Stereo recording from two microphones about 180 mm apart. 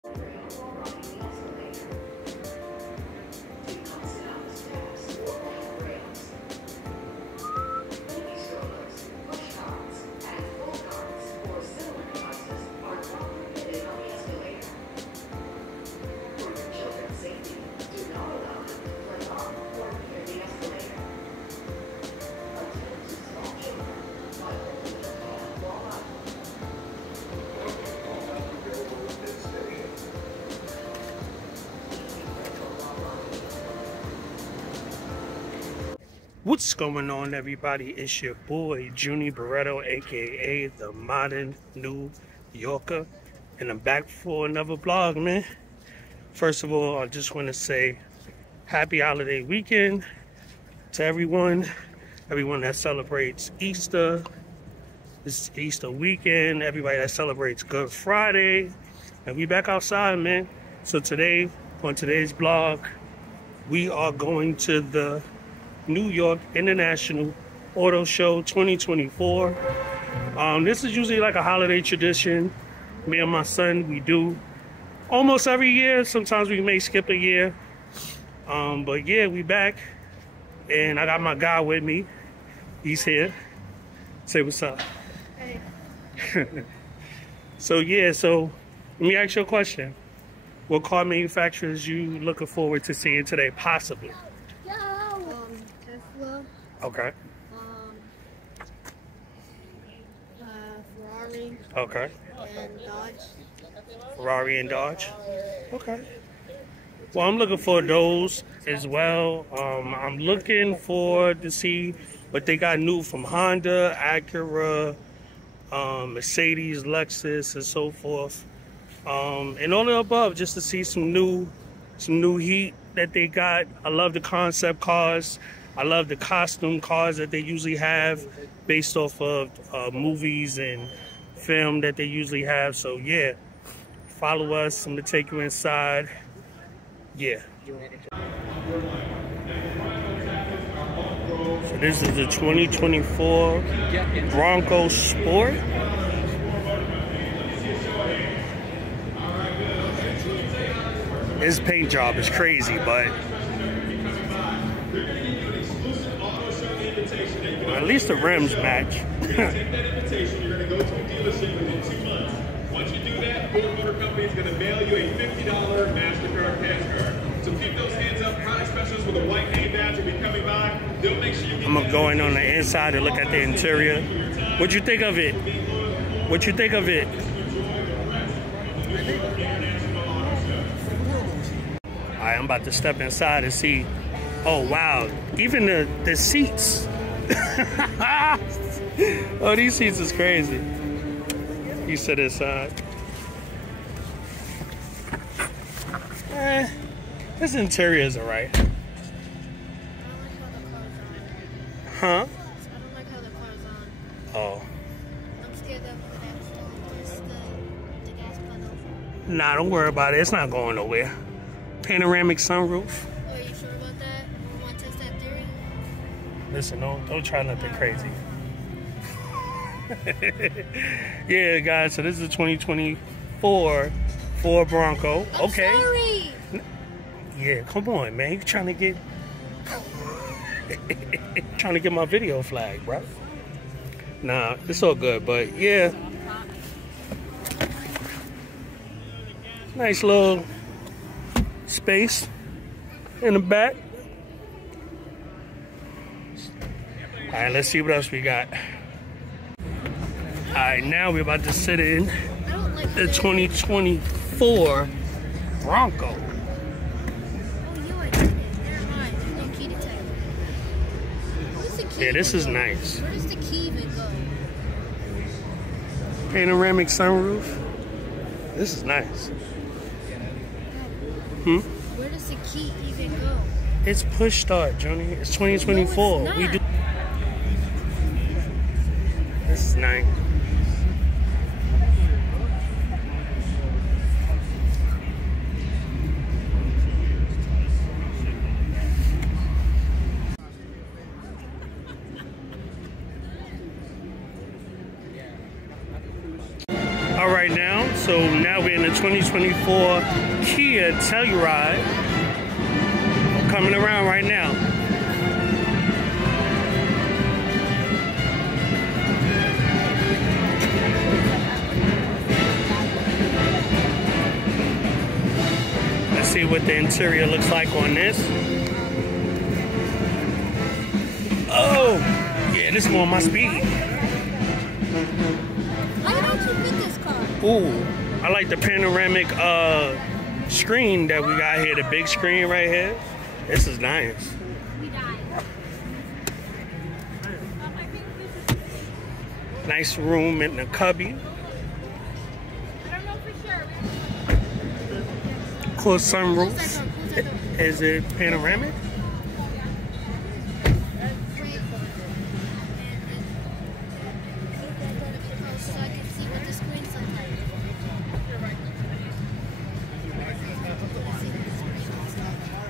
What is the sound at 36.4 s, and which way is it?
Speech, 5° left (ahead or behind).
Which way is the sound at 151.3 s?
20° right (ahead or behind).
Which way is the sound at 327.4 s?
10° right (ahead or behind).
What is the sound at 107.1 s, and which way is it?
A man's voice, 10° left (ahead or behind).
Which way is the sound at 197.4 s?
5° left (ahead or behind).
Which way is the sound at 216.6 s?
25° right (ahead or behind).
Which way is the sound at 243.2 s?
10° right (ahead or behind).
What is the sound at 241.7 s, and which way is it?
Speech, 10° right (ahead or behind).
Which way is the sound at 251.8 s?
20° right (ahead or behind).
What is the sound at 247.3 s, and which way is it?
Speech, 10° right (ahead or behind).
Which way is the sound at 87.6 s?
5° left (ahead or behind).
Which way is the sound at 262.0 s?
5° right (ahead or behind).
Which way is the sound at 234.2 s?
10° right (ahead or behind).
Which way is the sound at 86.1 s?
5° left (ahead or behind).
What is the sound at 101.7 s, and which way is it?
Speech, 10° left (ahead or behind).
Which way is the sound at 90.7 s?
Centre (ahead or behind).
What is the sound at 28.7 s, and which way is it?
Vehicle, centre (ahead or behind).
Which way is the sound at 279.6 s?
15° right (ahead or behind).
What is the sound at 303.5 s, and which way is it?
Speech, 10° right (ahead or behind).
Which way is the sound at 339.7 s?
5° right (ahead or behind).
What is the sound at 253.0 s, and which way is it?
Speech, 5° right (ahead or behind).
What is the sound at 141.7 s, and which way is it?
Speech, 10° right (ahead or behind).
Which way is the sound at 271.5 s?
10° right (ahead or behind).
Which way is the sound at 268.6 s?
5° right (ahead or behind).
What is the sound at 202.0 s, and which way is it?
Speech, 15° right (ahead or behind).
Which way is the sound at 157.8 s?
10° right (ahead or behind).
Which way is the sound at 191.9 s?
5° right (ahead or behind).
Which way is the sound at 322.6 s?
30° left (ahead or behind).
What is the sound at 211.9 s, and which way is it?
A man's voice, 10° right (ahead or behind).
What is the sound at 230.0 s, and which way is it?
Speech, 10° right (ahead or behind).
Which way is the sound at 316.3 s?
10° right (ahead or behind).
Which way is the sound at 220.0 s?
10° right (ahead or behind).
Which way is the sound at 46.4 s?
Centre (ahead or behind).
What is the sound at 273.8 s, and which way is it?
Speech, 10° right (ahead or behind).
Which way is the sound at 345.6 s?
10° right (ahead or behind).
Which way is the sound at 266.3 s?
10° right (ahead or behind).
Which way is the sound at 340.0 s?
5° right (ahead or behind).